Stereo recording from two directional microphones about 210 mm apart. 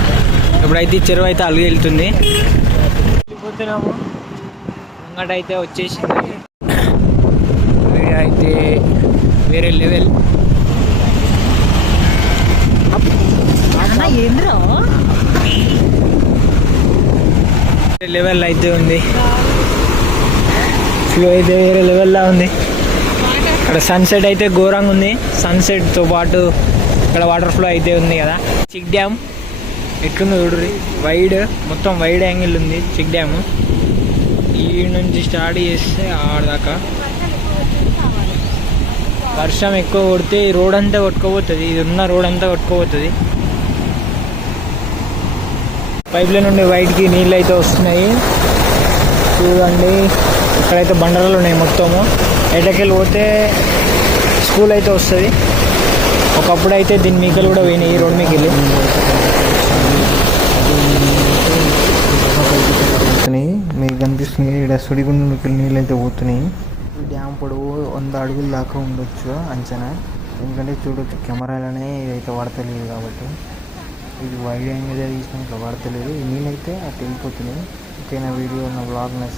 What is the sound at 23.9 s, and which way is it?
Speech, 5° right (ahead or behind).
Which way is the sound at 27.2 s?
40° left (ahead or behind).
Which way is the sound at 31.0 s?
10° right (ahead or behind).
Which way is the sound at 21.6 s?
25° right (ahead or behind).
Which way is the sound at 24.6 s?
10° left (ahead or behind).